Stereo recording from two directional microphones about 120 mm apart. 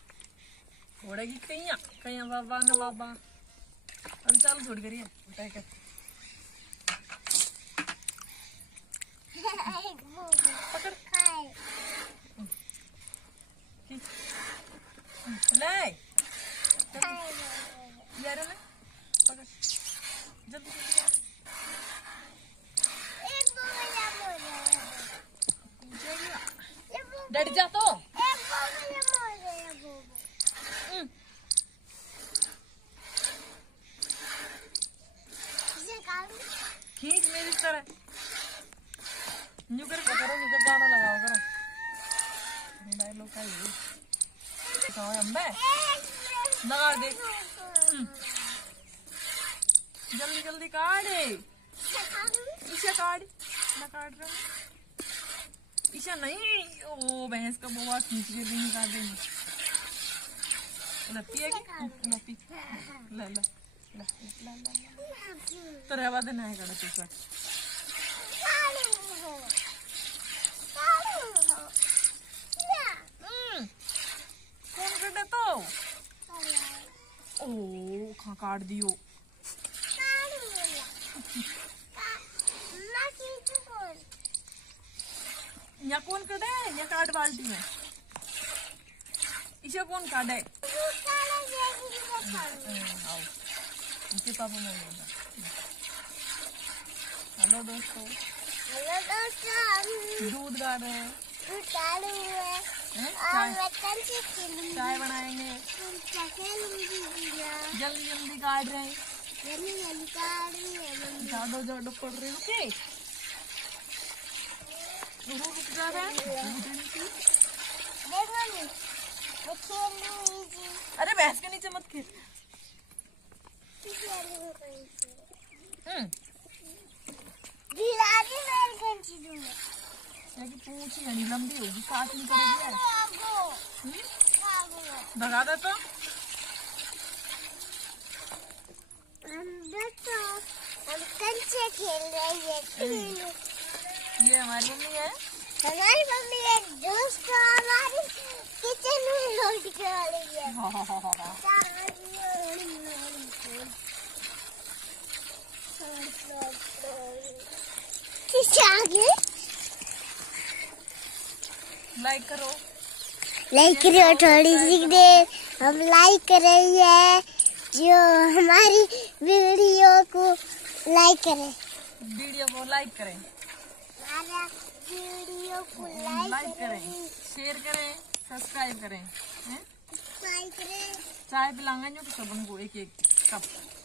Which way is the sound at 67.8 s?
30° right (ahead or behind).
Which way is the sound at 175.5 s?
5° right (ahead or behind).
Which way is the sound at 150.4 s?
25° right (ahead or behind).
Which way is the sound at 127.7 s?
5° left (ahead or behind).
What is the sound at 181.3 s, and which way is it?
A child's voice, 35° right (ahead or behind).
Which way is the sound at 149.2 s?
10° right (ahead or behind).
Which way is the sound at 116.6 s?
35° right (ahead or behind).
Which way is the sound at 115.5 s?
30° right (ahead or behind).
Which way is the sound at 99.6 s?
30° right (ahead or behind).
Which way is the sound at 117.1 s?
45° right (ahead or behind).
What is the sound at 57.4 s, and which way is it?
A woman's voice, 25° right (ahead or behind).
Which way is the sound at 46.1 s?
25° right (ahead or behind).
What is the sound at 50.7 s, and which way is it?
Speech, 15° right (ahead or behind).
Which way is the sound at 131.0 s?
30° right (ahead or behind).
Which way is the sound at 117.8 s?
30° right (ahead or behind).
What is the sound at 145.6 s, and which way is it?
A child's voice, 60° left (ahead or behind).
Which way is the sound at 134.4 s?
40° right (ahead or behind).